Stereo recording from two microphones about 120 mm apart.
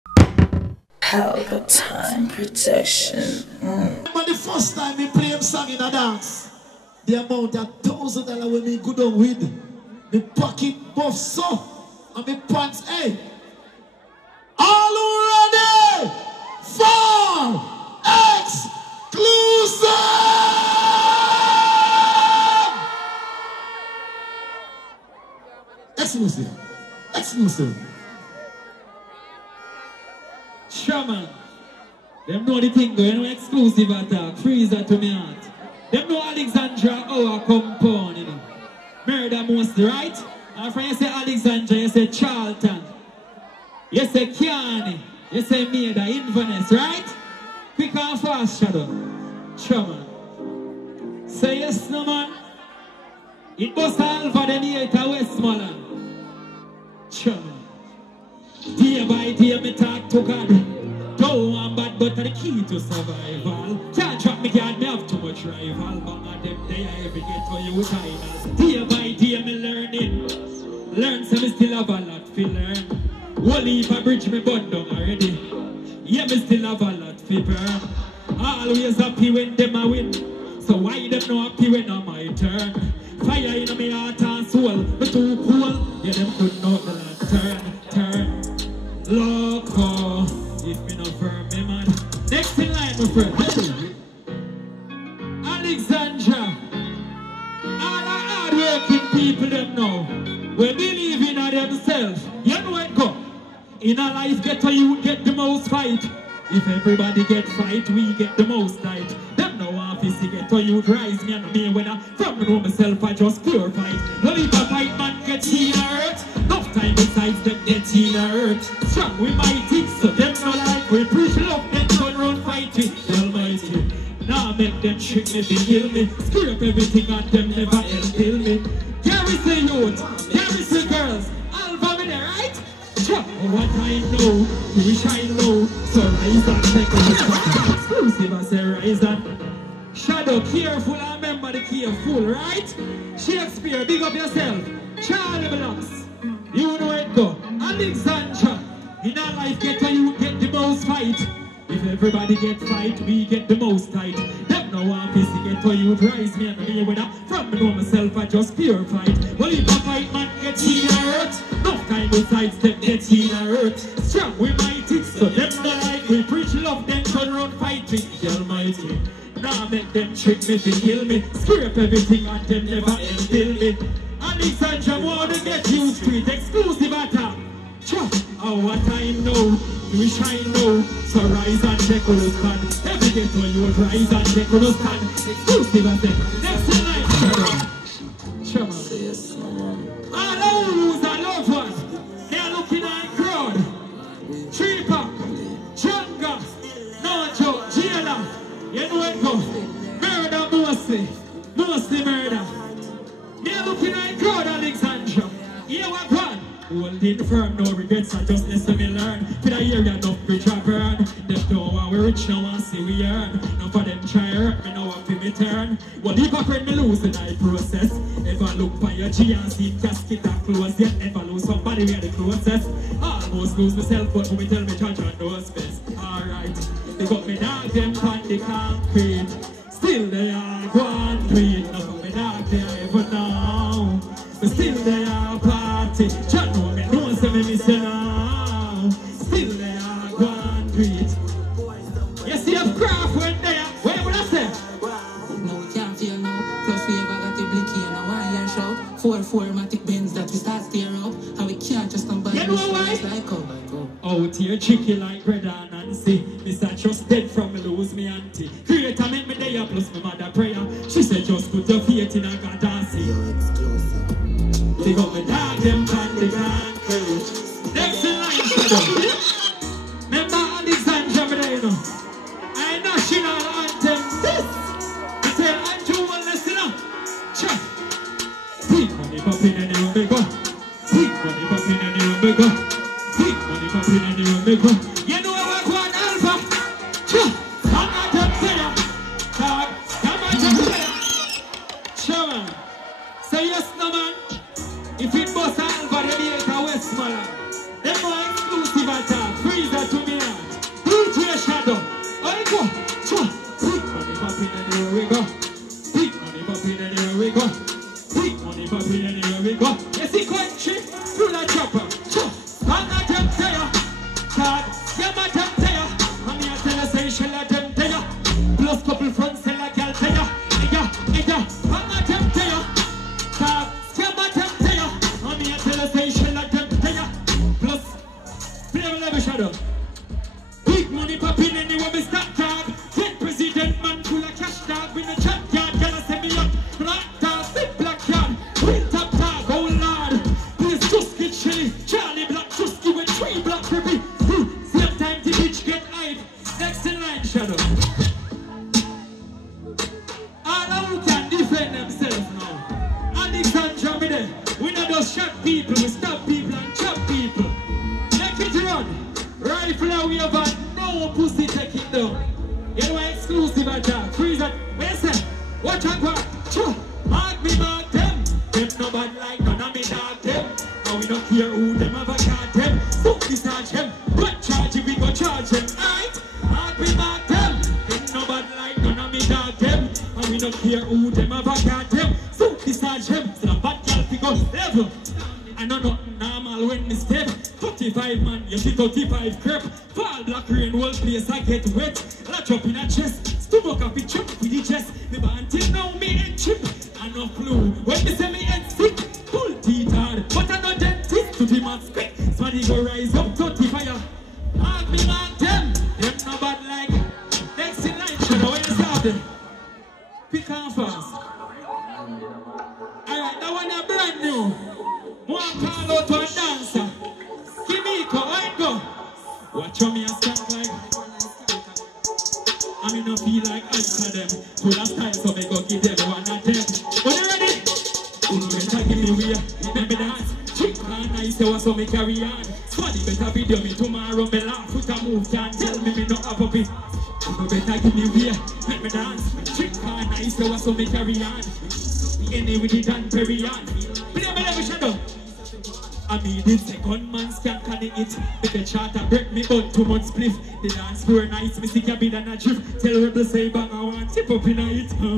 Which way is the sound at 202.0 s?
25° right (ahead or behind).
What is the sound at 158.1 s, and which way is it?
Speech, 25° right (ahead or behind).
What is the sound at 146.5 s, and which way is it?
Music, 30° right (ahead or behind).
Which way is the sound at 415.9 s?
25° right (ahead or behind).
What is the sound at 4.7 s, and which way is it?
Music, 30° right (ahead or behind).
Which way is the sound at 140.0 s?
25° right (ahead or behind).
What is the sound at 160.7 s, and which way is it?
Speech, 25° right (ahead or behind).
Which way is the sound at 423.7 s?
25° right (ahead or behind).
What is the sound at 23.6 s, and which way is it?
Emergency vehicle, 40° right (ahead or behind).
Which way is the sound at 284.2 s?
25° right (ahead or behind).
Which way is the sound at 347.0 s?
20° right (ahead or behind).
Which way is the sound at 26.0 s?
25° right (ahead or behind).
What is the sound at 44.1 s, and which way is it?
A man's voice, centre (ahead or behind).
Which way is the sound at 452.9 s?
25° right (ahead or behind).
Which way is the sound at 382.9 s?
25° right (ahead or behind).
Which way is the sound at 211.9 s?
25° right (ahead or behind).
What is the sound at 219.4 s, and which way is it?
Speech, 25° right (ahead or behind).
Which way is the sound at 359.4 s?
25° right (ahead or behind).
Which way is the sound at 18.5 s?
25° right (ahead or behind).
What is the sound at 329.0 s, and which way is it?
Music, 25° right (ahead or behind).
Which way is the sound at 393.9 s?
25° right (ahead or behind).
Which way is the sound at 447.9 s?
25° right (ahead or behind).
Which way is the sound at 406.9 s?
20° right (ahead or behind).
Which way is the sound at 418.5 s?
25° right (ahead or behind).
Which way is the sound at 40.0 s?
Centre (ahead or behind).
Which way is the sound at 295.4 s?
25° right (ahead or behind).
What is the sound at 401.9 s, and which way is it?
Music, 30° right (ahead or behind).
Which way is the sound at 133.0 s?
25° right (ahead or behind).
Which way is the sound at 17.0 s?
25° right (ahead or behind).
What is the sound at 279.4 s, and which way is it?
Music, 30° right (ahead or behind).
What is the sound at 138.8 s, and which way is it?
Music, 30° right (ahead or behind).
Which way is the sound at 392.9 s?
25° right (ahead or behind).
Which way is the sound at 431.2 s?
20° right (ahead or behind).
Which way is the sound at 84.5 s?
5° left (ahead or behind).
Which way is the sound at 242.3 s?
25° right (ahead or behind).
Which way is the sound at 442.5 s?
20° right (ahead or behind).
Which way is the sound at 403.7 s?
30° right (ahead or behind).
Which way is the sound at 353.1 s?
25° right (ahead or behind).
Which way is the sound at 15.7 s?
25° right (ahead or behind).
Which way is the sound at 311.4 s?
25° right (ahead or behind).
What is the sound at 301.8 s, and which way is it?
Music, 25° left (ahead or behind).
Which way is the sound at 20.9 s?
25° right (ahead or behind).